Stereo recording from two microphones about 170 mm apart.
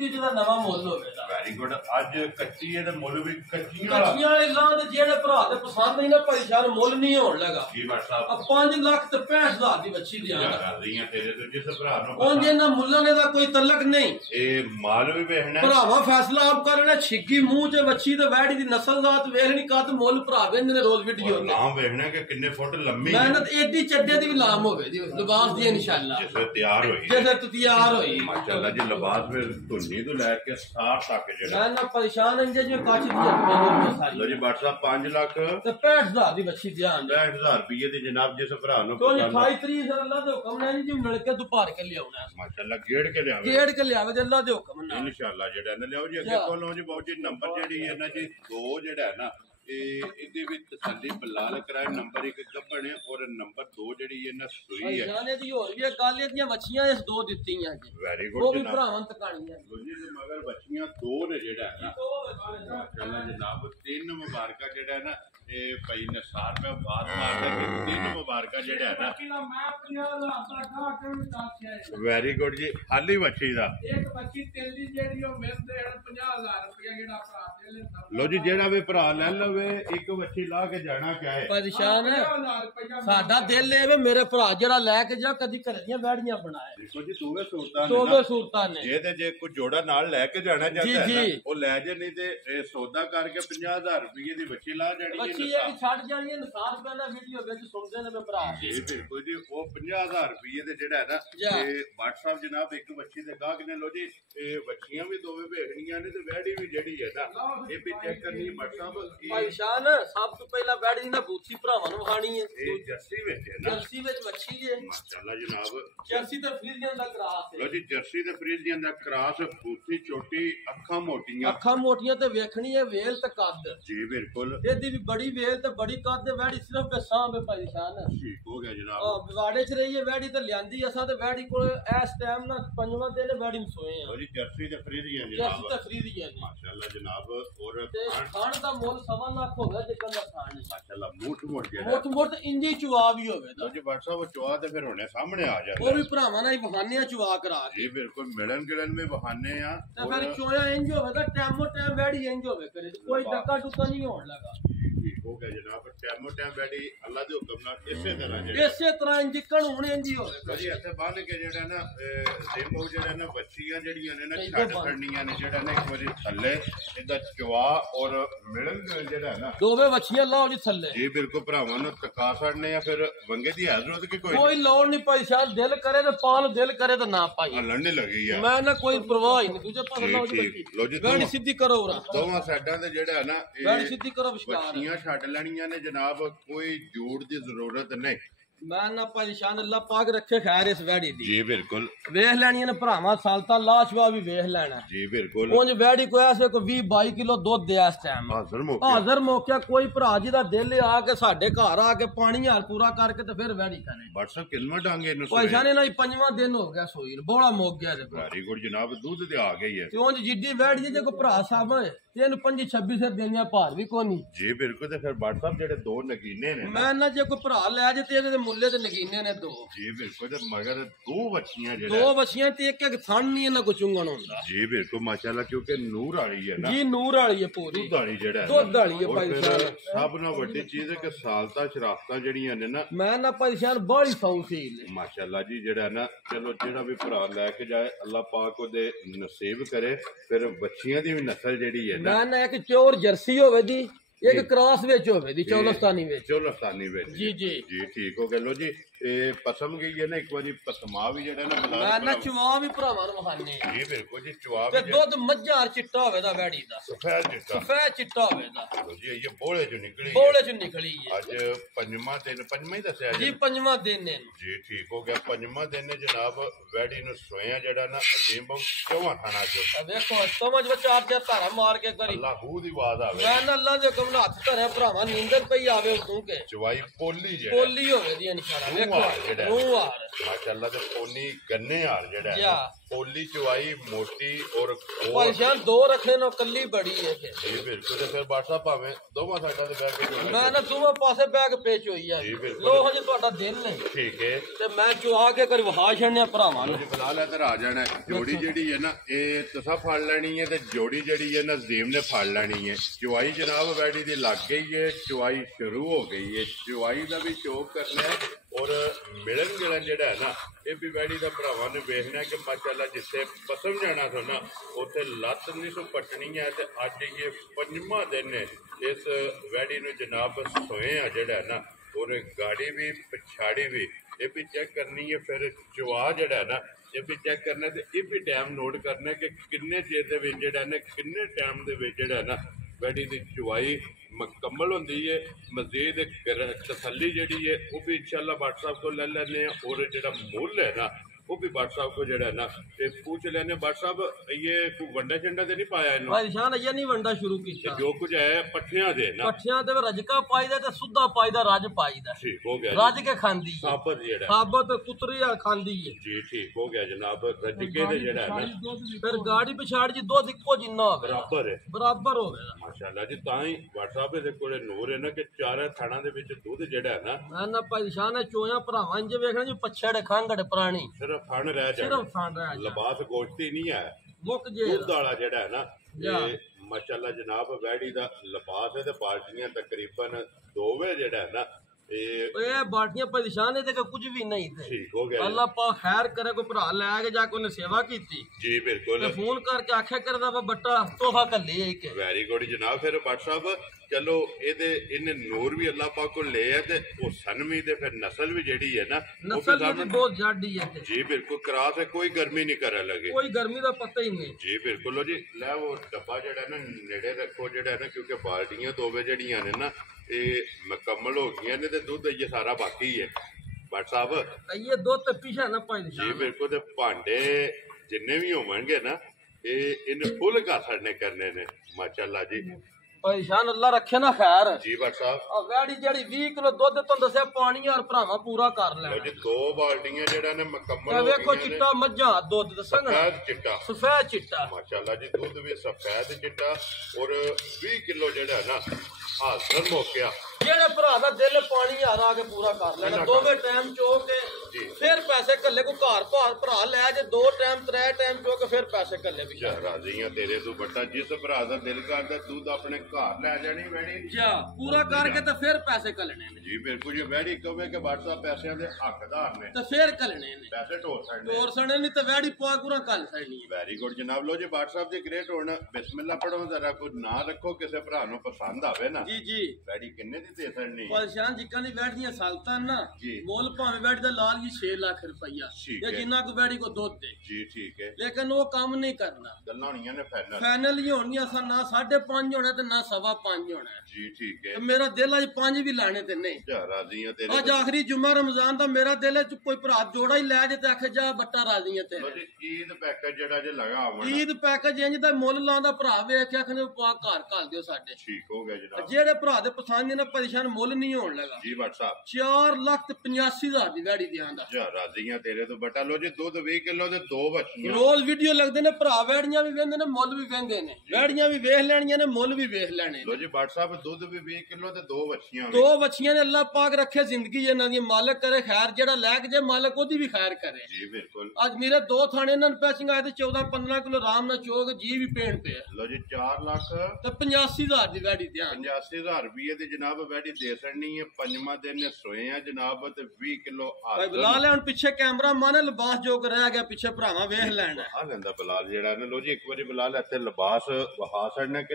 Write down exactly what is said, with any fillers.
नवा मुल होगा। Very good. अज कच्ची है तो मुल भी कच्ची कच्चियां लाद जेड़े भरा ते पसंद नहीं ना भाई शार मुल नहीं होण लगा जी भाई साहब। अब पांच लाख ते पैंठ हजार दी बच्ची दियां कर रही हैं तेरे ते जिस भरा नु उन जेना मुल्लां ने दा कोई तलक नहीं। ए माल भी बेचना भरावा फैसला आप करना छिग्गी मुंह च बच्ची ते वैड़ी दी नस्ल जात वेखनी कद मुल भरा वेंदे ने रोज वीडियो ते हां वेखना कि कितने फुट लंबी मेहनत एडी चड्डे दी भी लाम होवे जी लिबास दी इंशाअल्लाह जैसे तैयार होई जैसे तैयार होई माशाअल्लाह जी। लिबास में धुनी तो लैके साठ तक जेड़ा ना परेशान इंजे जो काच दी सारी लो जी बात साहब पांच लाख ते पैंठ हजार दी बच्ची ध्यान पैंठ हजार रुपये दी जनाब जिस भरा नु तो अट्ठाईस तीस अल्लाह दे हुक्म ने जी मिल के दुपार के ले आउना माशाअल्लाह गेड़ के ले आवे गेड़ के ले आवे अल्लाह दे हुक्म ना इंशाअल्लाह जेड़ा ना लियाओ जी अगे कोलो जी बहुत जी नंबर जेड़ी है ना जी दो जेड़ा है ना इहदे विच तसल्ली बलाल कराए नंबर एक गब्बण है और नंबर दो जेड़ी है ना सुई है जाने दी और भी गल दी बच्चियां इस दो दित्तियां जी। Very good. वो भी भरावन तकाणियां जी मगर बच्चियां दो ने जेड़ा है ना माशाअल्लाह जनाब तीन मुबारका जेड़ा है ना ए भाई नसार में बात मारदा कि तीन मुबारका जेड़ा है ना। वेरी गुड जी। खाली बच्ची दा एक बच्ची तेली जेड़ी ओ मिल दे पचास हजार रुपया जेड़ा भरा दे ले लो जी जेड़ा वे भरा ले लो एक बच्ची ला के जाना क्या है परेशान है साडा दिल है मेरे भरा जरा लैके जा कदी घर दी बैड़ियां बनाए देखो जी दोवे सूरतां ने दोवे सूरतां ने जे ते जे कोई जोड़ा नाल लेके जाना चाहता है ना ओ ले जे नहीं ते सौदा करके पचास हजार रुपये दी बच्ची ला जानी बच्ची एक छड़ जानी है नसार पहला वीडियो विच सुनदे ने भरा जी बिल्कुल जी ओ पचास हजार रुपये दे जेड़ा है ना ए WhatsApp जनाब एक बच्ची दे गाहक ने लो जी ए बच्चियां भी दोवे भेड़ियां ने ते बैड़ी भी जेड़ी है ना ए भी चेक करनी WhatsApp परेशान सब तो पहला बैठी ना बूथी भरावां नु खानी है ए जर्सी विच है ना जर्सी विच मच्छी है माशाअल्लाह जनाब जर्सी ते फ्रीजियन दा क्रॉस लो जी जर्सी ते फ्रीजियन दा क्रॉस बूथी छोटी अखां मोटियां अखां मोटियां ते वेखनी है वेल ते कद जी बिल्कुल एदी भी बड़ी वेल ते बड़ी कद ते बैठी सिर्फ पे सांभ परेशान ठीक हो गया जनाब हां विवाड़े च रही है बैठी ते लियांदी असा ते बैठी कोल इस टाइम ना पंजवां दिन बैठी सोए हैं लो जी जर्सी ते फ्रीजियन जनाब जर्सी ते फ्रीजियन माशाअल्लाह जनाब और खान दा मोल सवा लाख हो गया जिकन दा खान माशाअल्लाह मोट मोट जेड़ा मोट मोट इंजी चुआ भी होवे दा जी बात साहब चुआ ते फिर होने सामने आ जाए वो भी भरावां ना ही बहाने आ चुआ करा जी बिल्कुल मिलन गिलन में बहाने आ ते फिर चोया इंज होवे दा टाइमो टाइम बैठी इंज होवे करे कोई धक्का टुक्का नहीं होण लगा ठीक हो गया जनाब टाइमो टाइम बैठी अल्लाह दे हुक्म नाल इसे तरह जेड़ा इसे तरह इंज कणून इंज होवे जी ऐसे बांध के जेड़ा ना देमो जेड़ा ना बच्चियां जेड़ियां ने ना छड़ करनियां ने जेड़ा ना एक बारी थल्ले इदा चुआ और मिलन जेड़ा ना दोवे बच्चियां लाओ जी थल्ले जी बिल्कुल भरावां नु तका छड़ने या फिर वंगे दी हजरत की कोई कोई लोड़ नहीं पाई शायद दिल करे तो पाल दिल करे तो ना पाई हलन नहीं लगी है मैं ना कोई परवाह ही नहीं तुझे पता लाओ जी लो जी बैठ सीधी करो उरा दोवां साइडां ते जेड़ा ना बैठ सीधी करो विस्तार बच्चियां छड़ लेनियां ने जनाब कोई जोड़ दी जरूरत नहीं मैं ना परेशान अल्लाह पाक रखे खैर इस वैड़ी दी जी बिल्कुल वेख लैनी ने भरावां सालता लाशवा भी वेख लेना जी बिल्कुल उंज वैड़ी कोई ऐसे को बीस बाईस किलो दुध दे इस टाइम हाजिर मौके हाजिर मौके कोई भरा जी दा दिल आके साडे घर आके पानी हाल पूरा करके ते फिर वैड़ी करे WhatsApp किलमा डांगे नु परेशान ना पंजवां दिन हो गया सोई बोला मोक गया वेरी गुड जनाब दूध ते आ गई है ते उंज जिड्डी वैड़ी जे को भरा साहब तेन पंजी छब्बी से देनिया भार भी कोनी जी बिल्कुल ते फिर WhatsApp जेडे दो नगीने ने मैं ना जे कोई भरा ले जे ते मुल्ले ते नगीने ने दो जी बिल्कुल मगर दो बच्चियां जेड़ा दो बच्चियां ते एक एक थन नहीं ना को चुंगण होंदा जी बिल्कुल माशाल्लाह क्योंकि नूर वाली है ना जी नूर वाली है पूरी दूध वाली जेड़ा दूध वाली है भाई साहब सब ना बड़ी चीज है कि सालता शराफता जेड़ियां ने ना मैं ना भाई साहब बड़ी फौसील माशाल्लाह जी जेड़ा ना चलो जेड़ा भी भरा लेके जाए अल्लाह पाक ओदे नसीब करे फिर बच्चियां दी भी नस्ल जेड़ी है ना ना एक प्योर जर्सी होवे दी एक क्रॉस विच होवे दी चौलस्तानी विच चौलस्तानी विच जी जी जी ठीक हो गया लो जी ए पसम गई है ना एक बारी पसमा भी जेड़ा ना बना ना चुआ भी भरावां नु खाने जी बिल्कुल जी चुआ भी ते दूध मज्झां चिट्टा होवे दा वैड़ी दा सफेद चिट्टा सफेद चिट्टा होवे दा जी ये बोले जो निकली बोले जो निकली है आज पंजवां दिन पंजवां ही दसया जी पंजवां दिन है जी ठीक हो गया पंजवां दिन जनाब वैड़ी नु सोया जेड़ा ना अजीम बहुत चौवां खाना जो देखो समझ वो चार चार धारा मार के करी अल्लाह हू दी आवाज आवे मैं अल्लाह दे हुक्म हाथ धरे भरावां नींदर पई आवे तू के चवाई पोली जे पोली होवे दी निशाना देखो माशाल्लाह ते पोनी गन्ने यार जेड़ा चवाई मोटी और भाईजान दो रखे ना कली बड़ी है जी बिल्कुल ते फिर बादशाह भावें दोवां साइडां ते बैठ के मैं ना दोवां पासे बैठ पेच होई है जी बिल्कुल लो हजे ਤੁਹਾਡਾ ਦਿਨ है ठीक है ते मैं चुआ के कर वहा छड़ने भरावां नु फिलहाल इधर आ जाना जोड़ी जेड़ी है ना ए तुसा फड़ लेनी है ते जोड़ी जेड़ी है नज़ीम ने फड़ लेनी है चवाई जनाब बैठी दी लग गई है चवाई शुरू हो गई है चवाई दा भी चौक करना है और मिलन गिलन जेड़ा है ना ये भी बैठी का भरावां ने वेखना है कि माशाअल्लाह जिथे पसम जाना था ना उत्थे लत्त नहीं सो पटनी है ते अज ये पंजवां दिन है इस वैडी नूं जनाब सोए आ जेड़ा है ना और गाड़ी भी पछाड़ी भी ये भी चेक करनी है फिर चवा जेड़ा है ना ये भी चेक करना है ये भी टाइम नोट करना है कि किन्ने चेर दे विच जेड़ा है ना किन्ने टाइम दे विच जेड़ा है ना वैडी की चवाई मुकम्मल होंदी है मजीद तसल्ली जी है वह भी इंशाअल्लाह बाट साहब को ले लेने और जो मुल है ना वो भी बाट साहब को जड़ा है ना पूछ लेने बाट साहब ये वंडा शंडा तो नहीं पाया भाईजान ये नहीं वंडा शुरू किया जो कुछ है पट्ठियां दे ना पट्ठियां ते रजका पाईदा ते सुद्धा पाईदा रज पाईदा ठीक हो गया रज के खांदी साबत जेड़ा साबत कुतरिया खांदी है जी ठीक हो गया जनाब रज के ते जेड़ा है ना फिर गाड़ी पिछाड़ जी दूध इको जिन्ना हो बराबर है बराबर हो गया माशाअल्लाह जी ताई बाट साहब दे कोले नूर है ना कि चार थाना दे विच दूध जेड़ा है ना ना भाईजान चोया भरावां जे वेखना जी पछड़ खांगड़ प्राणी फन रह जाए लिबास गोश्ती नहीं है दूध वाला जेड़ा है ना ये माशाअल्लाह जनाब वैडी दा लिबास है ते बाल्टियां तकरीबन दो वे जेड़ा है ना ये बाल्टियां परेशान है ते कुछ भी नहीं थे ठीक हो गया अल्लाह पाक खैर करे कोई भरा ले के जाके उन्हें सेवा की जी बिल्कुल फोन करके आखे करदा बट्टा तोहफा कल्ले एक वेरी गुड जनाब फिर बाट साहब चलो ये इन्हें नूर भी अल्लाह पाक को ले है ते वो सन भी ते फिर नस्ल भी जेडी है ना नस्ल भी बहुत जाडी है जी बिल्कुल क्रास है कोई गर्मी नहीं करे लगे कोई गर्मी दा पता ही नहीं जी बिल्कुल जी ले वो डब्बा जेड़ा ना नेड़े रखो जेड़ा ना क्योंकि बाल्टियां दो वे जेड़ियां ने ना ये मुकम्मल हो गई ने ते दूध ये सारा बाकी है बाट साहब ये दो ते पीछे ना पाई जी बिल्कुल ते भांडे जिन्ने भी होवणगे ना ये इन फुल घासने करने ने माशाअल्लाह जी परेशान अल्लाह रखे ना खैर जी बाट साहब गाड़ी जड़ी बीस किलो दुध तो दसिया पानी और भरावा पूरा कर ले जी दो बाल्टियां जेड़ा ने मुकम्मल हो गई देखो चिट्टा मज्जा दुध दसन सफेद चिट्टा सफेद चिट्टा माशाअल्लाह जी दूध भी सफेद चिट्टा और बीस किलो जेड़ा ना हाजिर मौके जेड़े भरा दा दिल पानी यार आके पूरा कर लेना दोवे टाइम चो के फिर पैसे कल्ले को घर भार भरा ले जे दो टाइम त्रै टाइम चो के फिर पैसे कल्ले भी राजी हां तेरे तू बट्टा जिस भरा दा दिल करदा दूध अपने घर ले जानी वैडी जा पूरा करके ते फिर पैसे कलने ने जी बिल्कुल जी वैडी कहे के बाट साहब पैसे दे हकदार ने ते फिर कलने ने पैसे ढोर सड़ने ढोर सड़ने नहीं ते वैडी पा पूरा कल सड़नी वेरी गुड जनाब लो जी बाट साहब जी ग्रेट होना बिस्मिल्लाह पढ़ो जरा कुछ ना रखो किसी भरा नु पसंद आवे ना जी जी वैडी किन्ने दी दे सड़नी परेशान जिक्का दी वैडी दी सालता ना जी मोल भावे वैडी दा लाल जी छह लाख रुपया ये जिन्ना को वैडी को दूध दे जी ठीक है लेकिन वो काम नहीं करना गल्लां होणियां ने फाइनल फाइनल ही होणियां सा ना साढ़े पांच होना ते ना सवा पांच होना जी ठीक है मेरा दिल अज पांच भी लाने ते नहीं राजी हां तेरे अज आखिरी जुम्मा रमजान दा मेरा दिल च कोई भरा जोड़ा ही ले जे ते आखे जा बट्टा राजी हां तेरे ईद पैकेज जेड़ा जे लगा आवना ईद पैकेज इंज दा मुल लांदा भरा वेख के आखने पाक घर घाल दियो साडे ठीक हो गया जनाब जेड़े भरा दे पसंद ने परेशान मुल नहीं होण लगा जी बाट साहब चार लाख ते पचासी हज़ार दी वैडी दियांदा जा राजी हां तेरे तो बट्टा लो जी दूध बीस किलो ते दो बच्चियां रोज वीडियो लगदे ने भरा वैडियां भी वेंदे ने मुल भी वेंदे ने वैडियां भी वेख लेणियां ने मुल भी वेख लेने लो जी बाट साहब दूध भी बीस किलो ते दो बच्चियां दो बच्चियां ने अल्लाह पाक रखे जिंदगी इन्हां दी मालिक करे खैर जेड़ा लैक जे मालिक ओदी भी खैर करे जी बिल्कुल आज मेरे दो थाने इन्हां पैसिंग आए ते चौदह पंद्रह किलो आराम नाल चोक जी भी पेण पे लो जी चार लाख ते पचासी हज़ार दी वैडी दियां पचासी हज़ार रुपये दी जनाब वैडी दे सड़नी है पंजवां दिन सोए आ जनाब ते बीस किलो भाई बिलाल हुन पीछे कैमरा माने लिबास जो रह गया पीछे भरावा वेख लेना आ लेंदा बिलाल जेड़ा ने लो जी एक बारी बिलाल इत्थे लिबास वहा सड़ने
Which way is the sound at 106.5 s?
35° right (ahead or behind).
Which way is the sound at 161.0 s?
50° right (ahead or behind).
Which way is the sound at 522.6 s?
85° right.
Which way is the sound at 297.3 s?
75° right (ahead or behind).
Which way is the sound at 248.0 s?
60° left (ahead or behind).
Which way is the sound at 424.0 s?
Centre (ahead or behind).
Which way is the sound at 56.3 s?
65° right (ahead or behind).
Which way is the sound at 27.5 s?
70° right (ahead or behind).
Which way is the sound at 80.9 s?
65° left (ahead or behind).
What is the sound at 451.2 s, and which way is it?
Speech, 70° right (ahead or behind).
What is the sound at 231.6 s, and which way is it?
A man's voice, 65° left (ahead or behind).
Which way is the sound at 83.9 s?
45° left (ahead or behind).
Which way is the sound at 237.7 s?
70° left (ahead or behind).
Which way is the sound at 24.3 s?
80° right.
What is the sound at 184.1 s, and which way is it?
A man's voice, 80° right.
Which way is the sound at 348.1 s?
40° right (ahead or behind).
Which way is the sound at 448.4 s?
80° right.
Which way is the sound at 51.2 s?
90° right.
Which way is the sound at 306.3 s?
Centre (ahead or behind).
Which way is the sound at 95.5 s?
20° right (ahead or behind).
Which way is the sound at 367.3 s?
Centre (ahead or behind).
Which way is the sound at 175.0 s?
40° left (ahead or behind).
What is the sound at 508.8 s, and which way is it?
A man's voice, 40° right (ahead or behind).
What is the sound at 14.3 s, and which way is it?
A man's voice, 65° right (ahead or behind).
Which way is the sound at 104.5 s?
20° right (ahead or behind).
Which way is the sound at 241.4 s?
75° left (ahead or behind).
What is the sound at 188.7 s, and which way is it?
A man's voice, 90° right.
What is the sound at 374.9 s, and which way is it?
A man's voice, 40° right (ahead or behind).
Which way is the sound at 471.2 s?
90° right.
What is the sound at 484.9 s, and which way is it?
A man's voice, 75° right (ahead or behind).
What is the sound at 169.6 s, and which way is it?
A man's voice, 85° left.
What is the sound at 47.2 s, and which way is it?
A man's voice, 85° right.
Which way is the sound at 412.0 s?
55° right (ahead or behind).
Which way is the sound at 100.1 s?
90° right.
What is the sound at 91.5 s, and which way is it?
A man's voice, 80° right.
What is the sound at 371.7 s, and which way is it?
A man's voice, centre (ahead or behind).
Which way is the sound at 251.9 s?
65° right (ahead or behind).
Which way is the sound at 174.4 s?
75° left (ahead or behind).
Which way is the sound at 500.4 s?
70° right (ahead or behind).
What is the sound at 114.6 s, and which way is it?
Speech, 70° right (ahead or behind).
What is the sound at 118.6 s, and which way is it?
A man's voice, 70° right (ahead or behind).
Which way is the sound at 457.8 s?
90° right.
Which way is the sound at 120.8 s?
80° right.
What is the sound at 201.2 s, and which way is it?
A man's voice, 40° left (ahead or behind).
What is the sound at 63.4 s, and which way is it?
Speech, 40° right (ahead or behind).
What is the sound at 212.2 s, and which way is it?
Speech, 70° left (ahead or behind).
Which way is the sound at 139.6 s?
Centre (ahead or behind).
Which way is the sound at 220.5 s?
80° right.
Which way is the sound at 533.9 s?
75° right (ahead or behind).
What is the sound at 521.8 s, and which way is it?
A man's voice, 75° right (ahead or behind).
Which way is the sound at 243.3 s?
40° left (ahead or behind).